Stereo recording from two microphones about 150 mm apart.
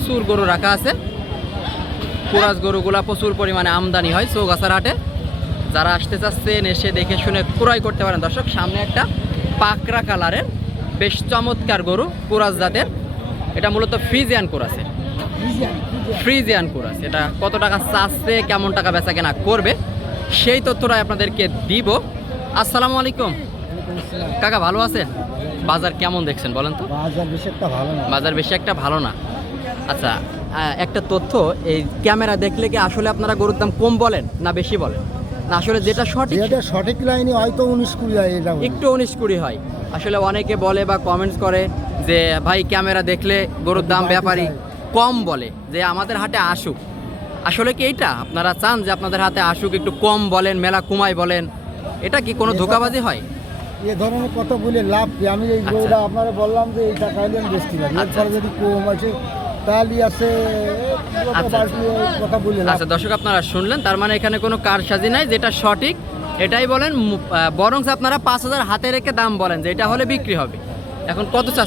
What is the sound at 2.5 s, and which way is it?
Speech, 10° right (ahead or behind).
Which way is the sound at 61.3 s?
10° right (ahead or behind).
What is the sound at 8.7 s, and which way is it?
Speech, 20° right (ahead or behind).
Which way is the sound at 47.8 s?
15° right (ahead or behind).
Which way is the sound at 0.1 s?
10° right (ahead or behind).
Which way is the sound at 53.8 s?
45° right (ahead or behind).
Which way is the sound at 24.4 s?
15° right (ahead or behind).